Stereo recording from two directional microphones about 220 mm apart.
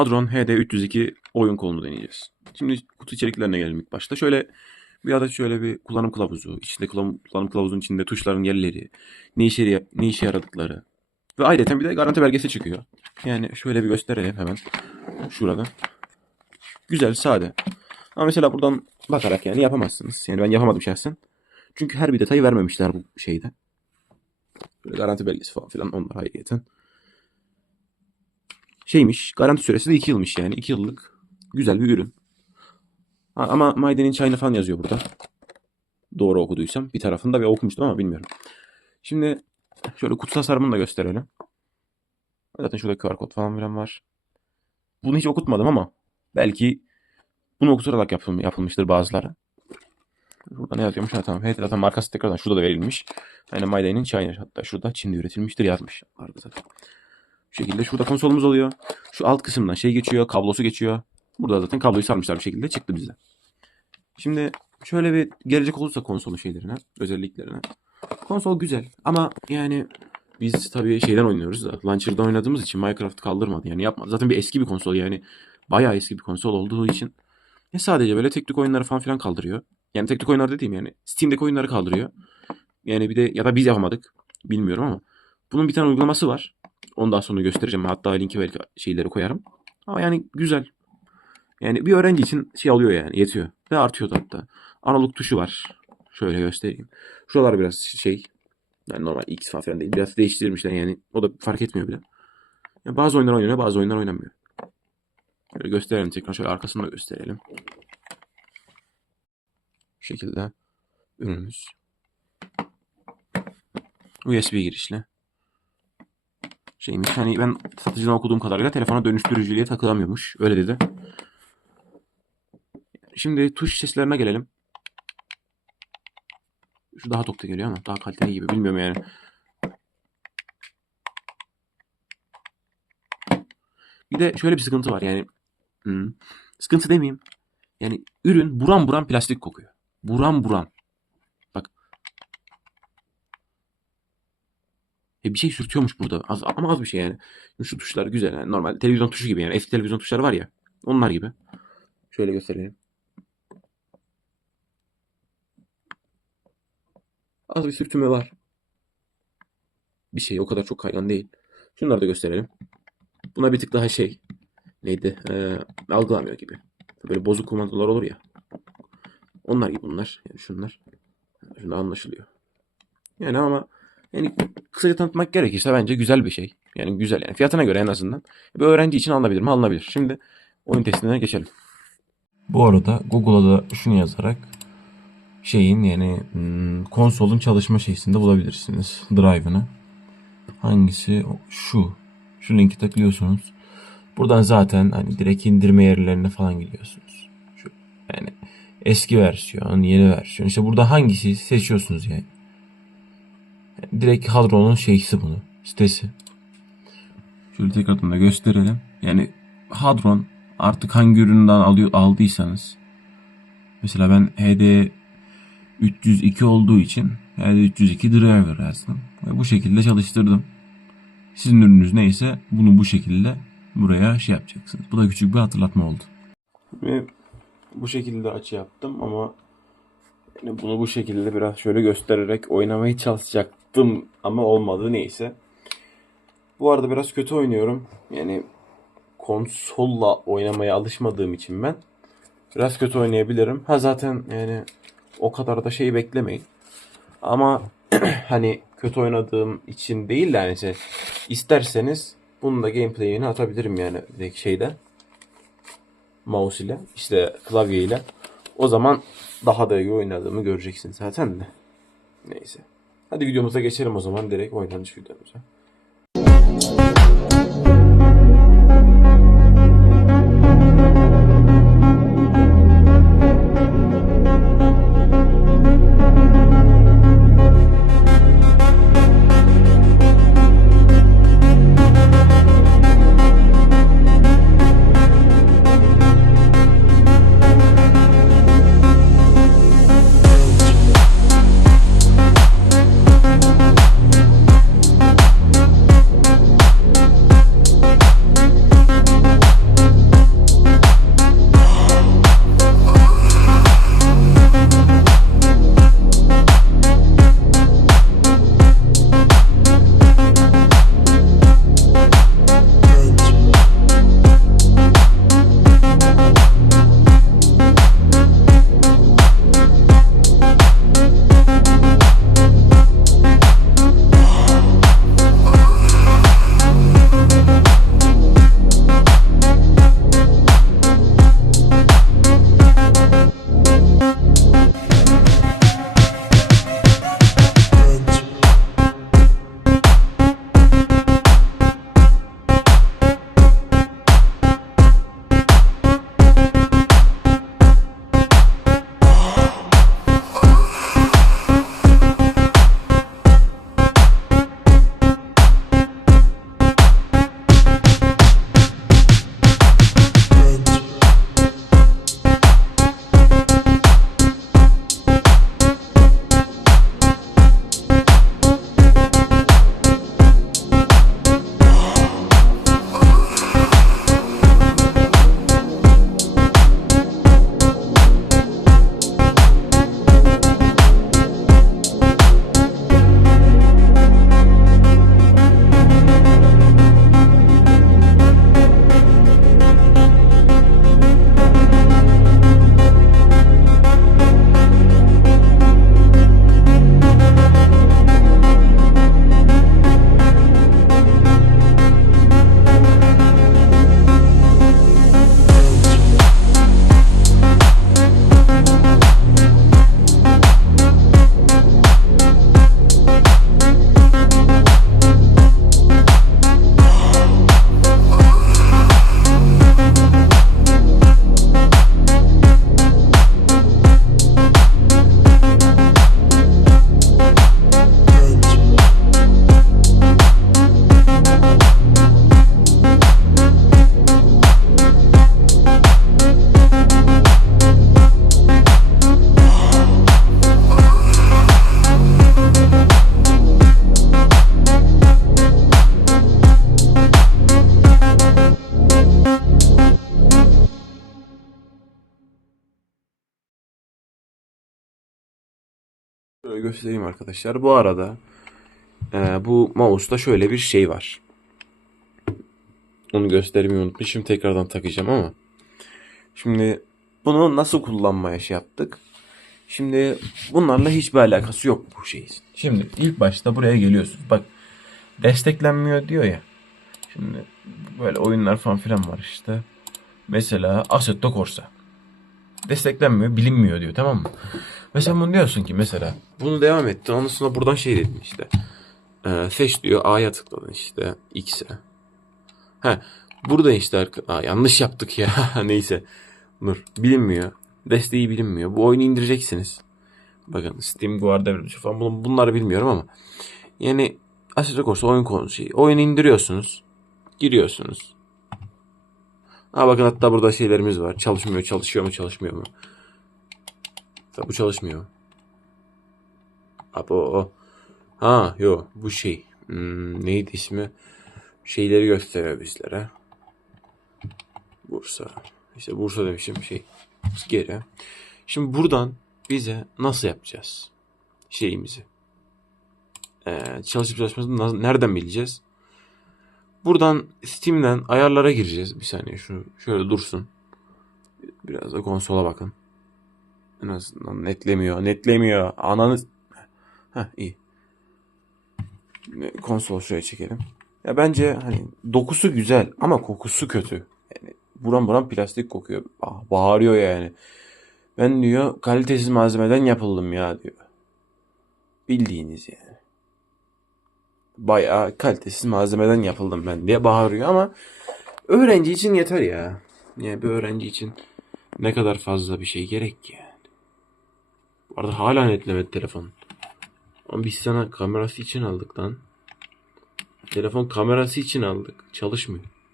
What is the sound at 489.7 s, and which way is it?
Speech, 10° left (ahead or behind).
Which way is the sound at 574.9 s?
5° right (ahead or behind).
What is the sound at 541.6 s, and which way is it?
Speech, 15° right (ahead or behind).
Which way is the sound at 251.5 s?
Centre (ahead or behind).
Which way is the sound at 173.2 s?
15° right (ahead or behind).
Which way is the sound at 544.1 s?
15° right (ahead or behind).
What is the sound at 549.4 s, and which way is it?
Speech, 10° right (ahead or behind).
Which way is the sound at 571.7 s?
5° right (ahead or behind).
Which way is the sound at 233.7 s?
10° left (ahead or behind).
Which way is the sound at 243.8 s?
5° right (ahead or behind).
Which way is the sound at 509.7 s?
Centre (ahead or behind).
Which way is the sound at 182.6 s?
5° right (ahead or behind).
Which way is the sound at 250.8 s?
50° right (ahead or behind).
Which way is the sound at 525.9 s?
5° left (ahead or behind).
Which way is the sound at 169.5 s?
15° right (ahead or behind).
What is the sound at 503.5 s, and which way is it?
Speech, centre (ahead or behind).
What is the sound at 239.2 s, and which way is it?
Speech, centre (ahead or behind).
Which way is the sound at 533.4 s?
5° left (ahead or behind).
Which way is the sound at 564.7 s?
10° right (ahead or behind).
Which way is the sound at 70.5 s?
Centre (ahead or behind).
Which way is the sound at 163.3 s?
15° right (ahead or behind).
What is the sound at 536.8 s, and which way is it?
Speech, centre (ahead or behind).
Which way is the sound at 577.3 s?
5° right (ahead or behind).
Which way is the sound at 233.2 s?
5° left (ahead or behind).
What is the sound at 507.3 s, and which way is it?
Speech, 25° right (ahead or behind).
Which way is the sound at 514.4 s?
5° left (ahead or behind).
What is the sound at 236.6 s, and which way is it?
Speech, 5° left (ahead or behind).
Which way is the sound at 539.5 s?
20° right (ahead or behind).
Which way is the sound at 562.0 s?
5° right (ahead or behind).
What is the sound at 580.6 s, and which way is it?
Speech, 5° right (ahead or behind).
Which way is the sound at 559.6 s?
5° right (ahead or behind).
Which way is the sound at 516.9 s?
Centre (ahead or behind).